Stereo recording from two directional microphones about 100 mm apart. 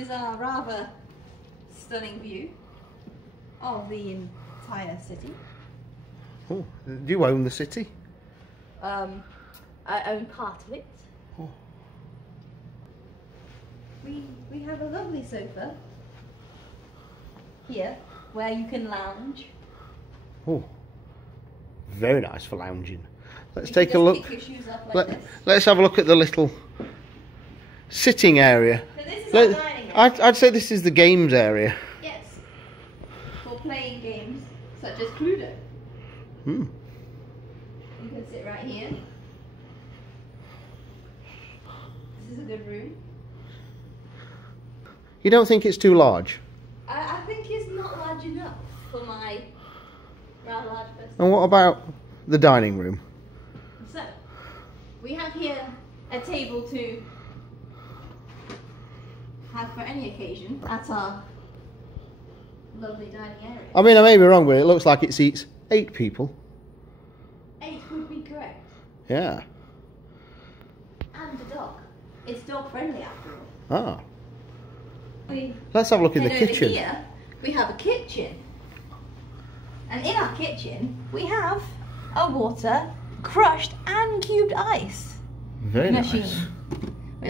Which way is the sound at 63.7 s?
50° left (ahead or behind).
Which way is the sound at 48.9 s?
55° left (ahead or behind).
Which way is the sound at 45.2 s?
50° left (ahead or behind).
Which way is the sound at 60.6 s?
35° left (ahead or behind).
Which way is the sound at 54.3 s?
35° left (ahead or behind).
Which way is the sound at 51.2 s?
40° left (ahead or behind).